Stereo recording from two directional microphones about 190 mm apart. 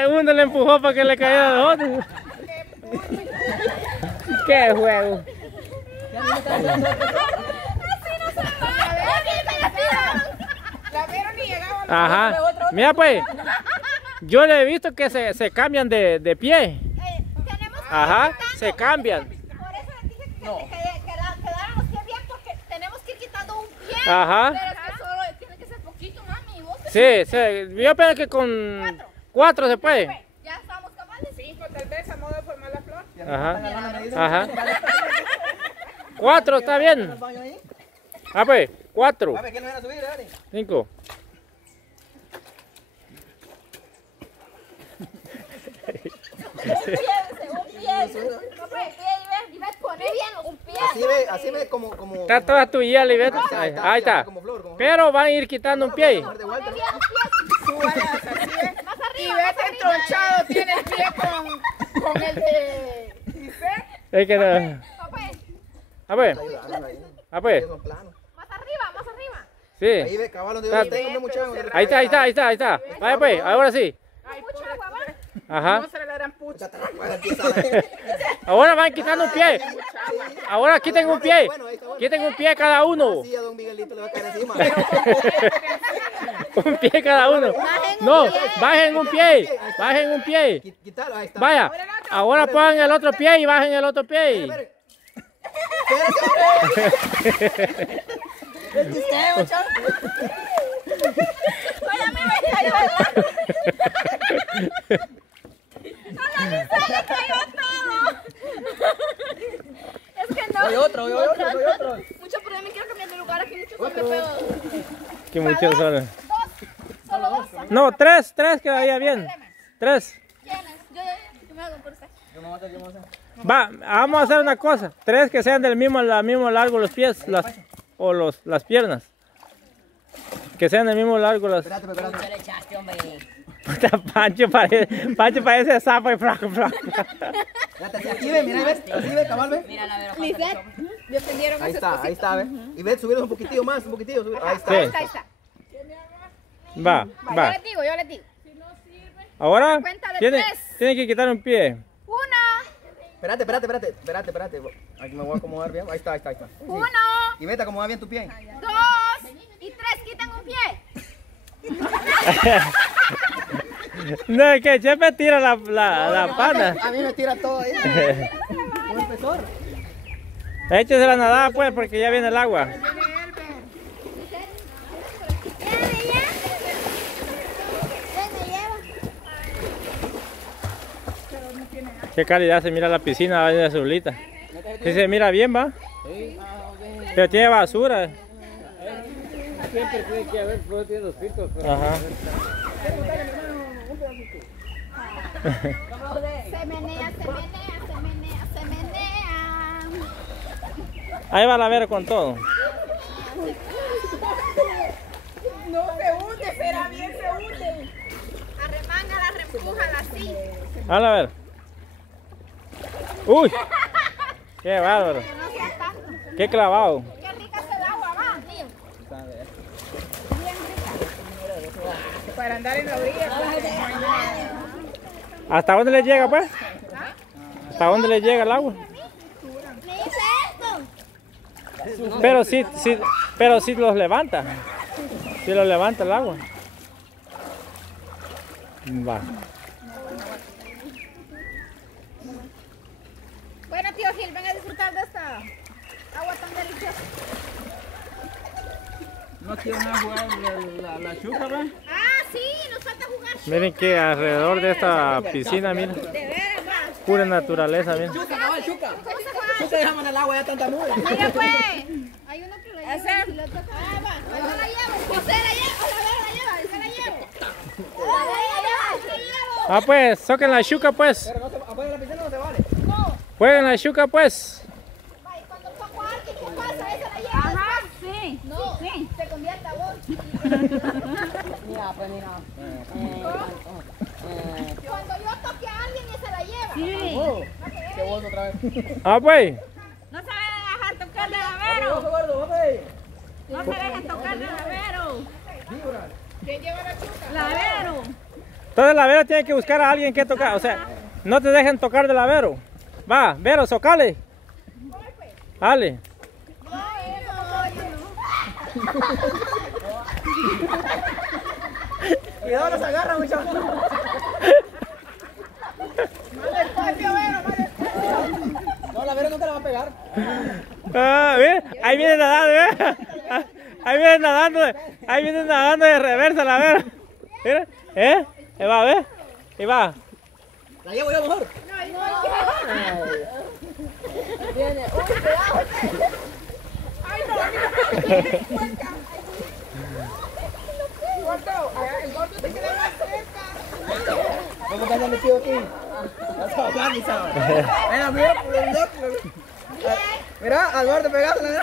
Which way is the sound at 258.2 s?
50° right (ahead or behind).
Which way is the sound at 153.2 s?
20° left (ahead or behind).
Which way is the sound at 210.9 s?
Centre (ahead or behind).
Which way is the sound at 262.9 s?
10° left (ahead or behind).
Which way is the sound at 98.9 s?
15° left (ahead or behind).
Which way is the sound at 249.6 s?
65° left (ahead or behind).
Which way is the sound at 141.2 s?
30° left (ahead or behind).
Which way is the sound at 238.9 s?
35° left (ahead or behind).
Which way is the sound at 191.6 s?
20° left (ahead or behind).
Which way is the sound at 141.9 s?
20° left (ahead or behind).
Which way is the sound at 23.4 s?
Centre (ahead or behind).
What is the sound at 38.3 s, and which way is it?
Speech, centre (ahead or behind).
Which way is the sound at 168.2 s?
55° right (ahead or behind).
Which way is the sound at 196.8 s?
15° left (ahead or behind).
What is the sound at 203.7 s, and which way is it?
Children playing, 60° right (ahead or behind).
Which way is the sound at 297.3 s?
10° left (ahead or behind).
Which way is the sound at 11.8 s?
Centre (ahead or behind).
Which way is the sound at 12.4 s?
15° left (ahead or behind).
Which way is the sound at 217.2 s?
25° left (ahead or behind).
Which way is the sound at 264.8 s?
50° left (ahead or behind).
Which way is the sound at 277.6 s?
10° right (ahead or behind).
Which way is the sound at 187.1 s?
15° left (ahead or behind).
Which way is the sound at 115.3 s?
5° right (ahead or behind).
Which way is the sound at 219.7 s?
20° left (ahead or behind).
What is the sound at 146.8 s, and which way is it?
Speech, 5° right (ahead or behind).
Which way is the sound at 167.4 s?
10° right (ahead or behind).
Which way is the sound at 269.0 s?
20° left (ahead or behind).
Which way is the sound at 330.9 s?
30° right (ahead or behind).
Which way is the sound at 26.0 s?
10° right (ahead or behind).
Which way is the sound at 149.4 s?
5° right (ahead or behind).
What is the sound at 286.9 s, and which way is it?
Speech, 5° right (ahead or behind).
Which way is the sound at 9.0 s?
5° right (ahead or behind).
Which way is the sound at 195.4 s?
Centre (ahead or behind).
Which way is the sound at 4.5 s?
10° right (ahead or behind).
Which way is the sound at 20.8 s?
Centre (ahead or behind).